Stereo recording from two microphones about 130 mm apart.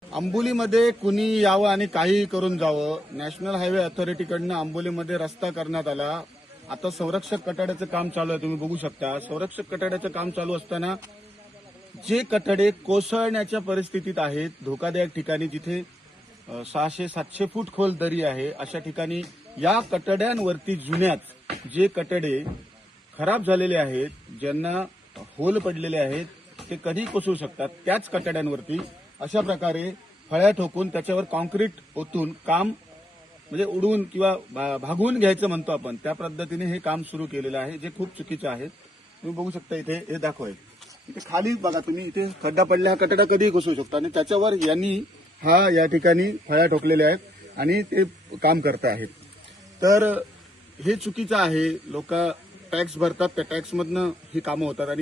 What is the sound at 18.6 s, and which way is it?
A man's voice, 5° right (ahead or behind).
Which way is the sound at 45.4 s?
90° right.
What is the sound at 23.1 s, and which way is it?
A man's voice, 15° right (ahead or behind).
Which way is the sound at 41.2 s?
25° right (ahead or behind).